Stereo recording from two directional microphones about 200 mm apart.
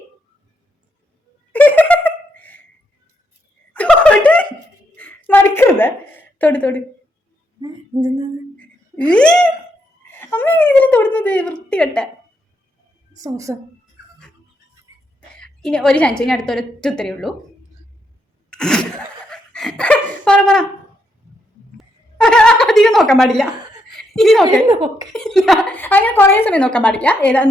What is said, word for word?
മറിക്കരുത്. തൊടി തൊടി. അമ്മ ഇതിലും തൊടുന്നത് വൃത്തികെട്ട സോസ്. ഇനി ഒരു ചാൻസ്, ഇനി അടുത്ത ഒരൊറ്റ ഉത്തരേ ഉള്ളൂ. പറ പറ. അധികം നോക്കാൻ പാടില്ല. ഇനി നോക്കാം. അങ്ങനെ കുറേ സമയം നോക്കാൻ പാടില്ല. ഏതാ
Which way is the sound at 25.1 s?
Centre (ahead or behind).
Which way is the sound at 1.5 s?
10° left (ahead or behind).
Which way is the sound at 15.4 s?
5° left (ahead or behind).